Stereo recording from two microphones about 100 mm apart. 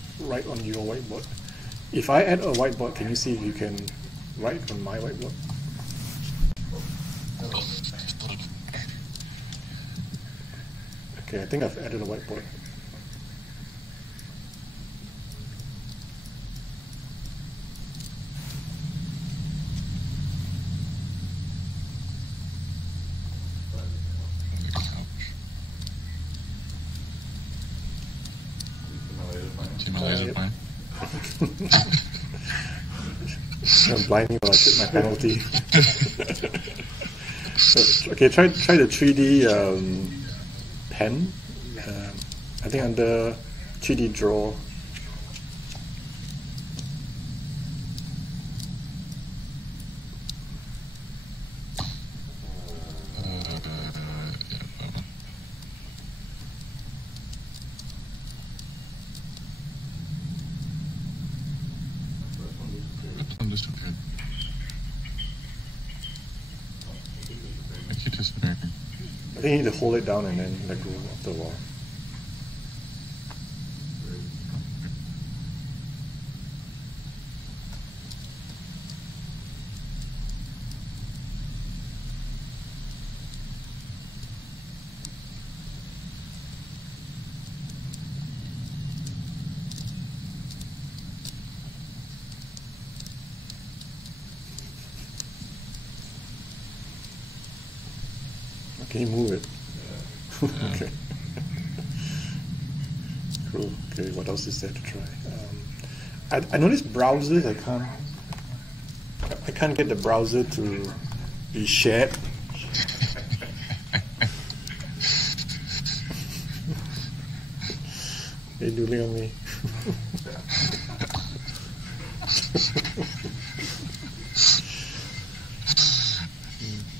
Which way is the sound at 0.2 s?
Centre (ahead or behind).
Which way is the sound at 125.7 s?
10° left (ahead or behind).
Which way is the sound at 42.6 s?
Centre (ahead or behind).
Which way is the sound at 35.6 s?
40° right (ahead or behind).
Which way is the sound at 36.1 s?
Centre (ahead or behind).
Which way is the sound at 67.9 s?
40° right (ahead or behind).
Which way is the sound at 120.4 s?
15° left (ahead or behind).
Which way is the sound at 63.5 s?
40° right (ahead or behind).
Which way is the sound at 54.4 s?
40° right (ahead or behind).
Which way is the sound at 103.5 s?
Centre (ahead or behind).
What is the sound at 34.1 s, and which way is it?
Speech, centre (ahead or behind).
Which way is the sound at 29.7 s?
40° right (ahead or behind).